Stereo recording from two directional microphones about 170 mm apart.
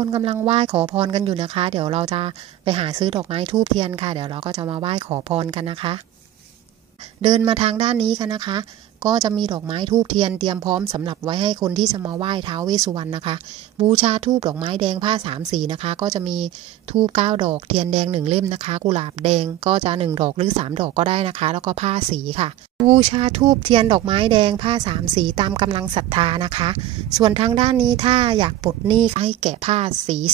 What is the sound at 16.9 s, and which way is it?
Speech, 30° right (ahead or behind).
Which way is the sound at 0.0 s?
35° right (ahead or behind).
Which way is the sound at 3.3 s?
30° right (ahead or behind).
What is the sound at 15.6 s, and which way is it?
A woman's voice, 25° right (ahead or behind).